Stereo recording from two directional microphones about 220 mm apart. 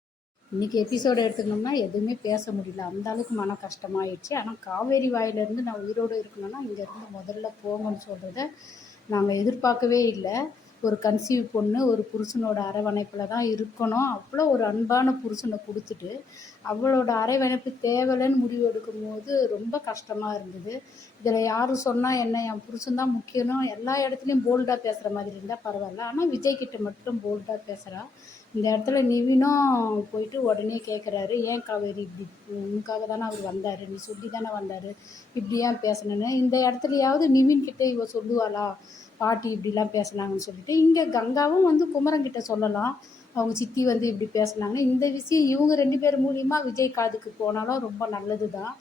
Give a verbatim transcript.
இன்றைக்கி எபிசோடு எடுத்துக்கணும்னா எதுவுமே பேச முடியல, அந்த அளவுக்கு மன கஷ்டமாயிடுச்சு. ஆனால் காவேரி வாயிலேருந்து நான் உயிரோடு இருக்கணும்னா இங்கேருந்து முதல்ல போங்கன்னு சொல்கிறத நாங்கள் எதிர்பார்க்கவே இல்லை. ஒரு கன்சீவ் பொண்ணு ஒரு புருஷனோட அரவணைப்பில் தான் இருக்கணும். அவ்வளோ ஒரு அன்பான புருஷனை கொடுத்துட்டு அவளோட அரவணைப்பு தேவையில்லைன்னு முடிவு எடுக்கும் போது ரொம்ப கஷ்டமாக இருந்தது. இதில் யாரும் சொன்னால் என்ன, என் புருஷன் தான் முக்கியம், எல்லா இடத்துலையும் போல்டாக பேசுகிற மாதிரி இருந்தால் பரவாயில்ல. ஆனால் விஜய்கிட்ட மட்டும் போல்டாக பேசுகிறா. இந்த இடத்துல நிவினும் போயிட்டு உடனே கேட்குறாரு, ஏன் காவேரி இப்படி, உனக்காக தானே அவர் வந்தார், நீ சொல்லி தானே வந்தார், இப்படி ஏன் பேசணுன்னு. இந்த இடத்துலையாவது நிவின்கிட்ட இவ சொல்லுவாளா, பாட்டி இப்படிலாம் பேசினாங்கன்னு சொல்லிட்டு. இங்கே கங்காவும் வந்து குமரங்கிட்ட சொல்லலாம், அவங்க சித்தி வந்து இப்படி பேசினாங்க. இந்த விஷயம் இவங்க ரெண்டு பேர் மூலியமாக விஜய் காதுக்கு போனாலும் ரொம்ப நல்லது தான்.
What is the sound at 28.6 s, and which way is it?
A woman's voice, 15° left (ahead or behind).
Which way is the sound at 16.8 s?
15° left (ahead or behind).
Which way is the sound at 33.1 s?
15° left (ahead or behind).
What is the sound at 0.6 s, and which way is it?
Speech, 20° left (ahead or behind).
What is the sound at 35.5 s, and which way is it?
A woman's voice, 15° left (ahead or behind).